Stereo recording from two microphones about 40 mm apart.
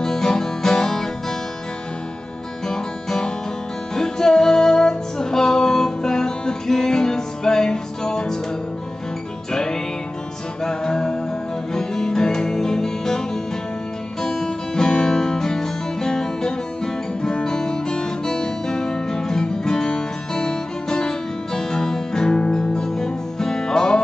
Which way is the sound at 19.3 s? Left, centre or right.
Centre.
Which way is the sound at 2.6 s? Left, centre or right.
Centre.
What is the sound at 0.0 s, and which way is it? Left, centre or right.
Music, centre.